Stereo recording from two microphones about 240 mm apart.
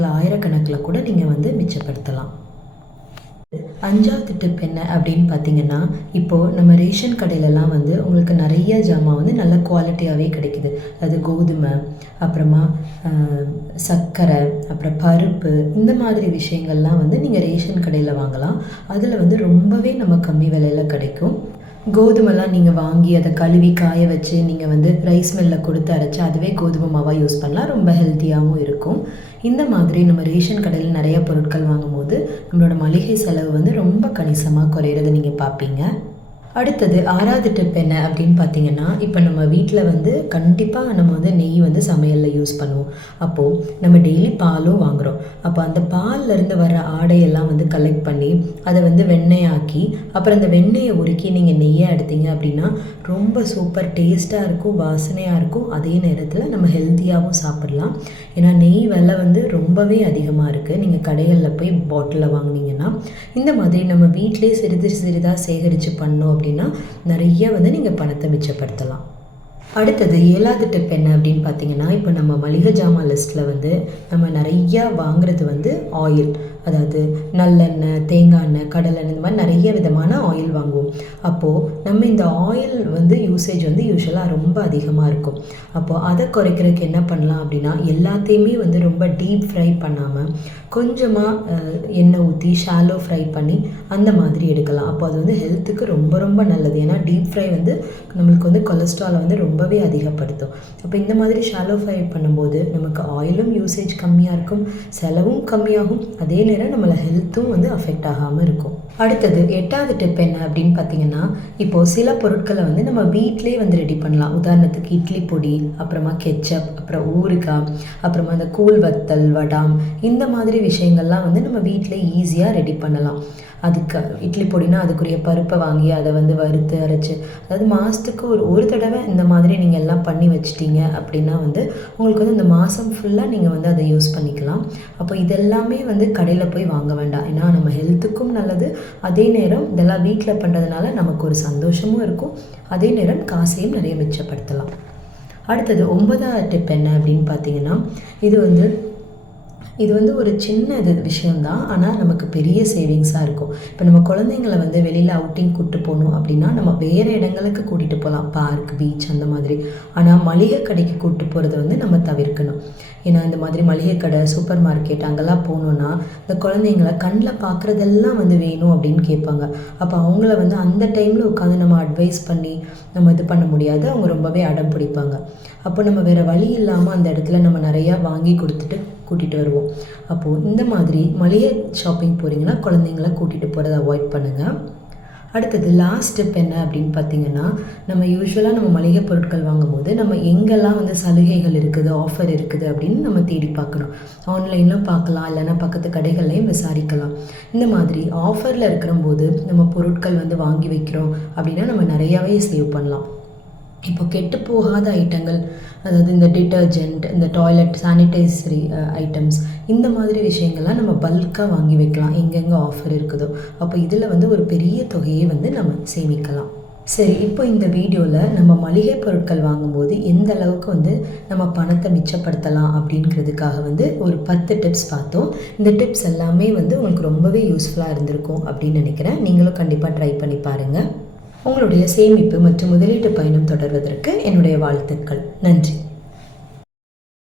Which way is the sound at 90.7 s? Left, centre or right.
Centre.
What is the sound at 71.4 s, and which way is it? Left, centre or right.
A woman's voice, centre.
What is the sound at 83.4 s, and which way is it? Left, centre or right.
A woman's voice, centre.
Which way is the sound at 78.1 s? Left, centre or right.
Centre.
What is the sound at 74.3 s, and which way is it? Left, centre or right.
A woman's voice, centre.